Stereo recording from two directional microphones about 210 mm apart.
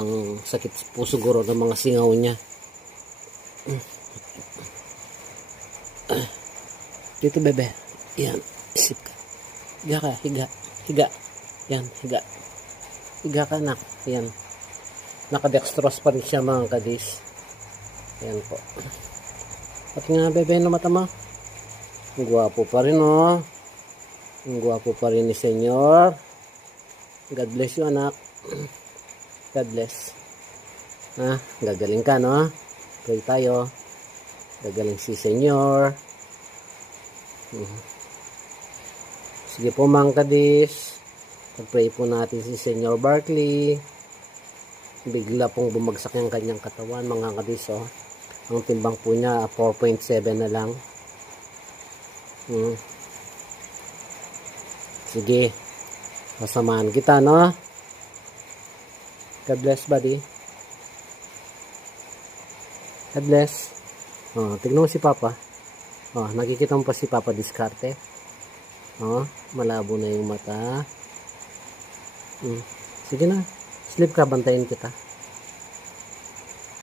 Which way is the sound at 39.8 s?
15° right (ahead or behind).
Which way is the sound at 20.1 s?
20° right (ahead or behind).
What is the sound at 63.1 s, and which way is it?
Speech, 10° right (ahead or behind).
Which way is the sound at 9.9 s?
25° right (ahead or behind).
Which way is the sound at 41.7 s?
15° right (ahead or behind).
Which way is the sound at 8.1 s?
40° right (ahead or behind).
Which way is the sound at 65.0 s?
5° right (ahead or behind).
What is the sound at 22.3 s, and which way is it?
Speech, 15° right (ahead or behind).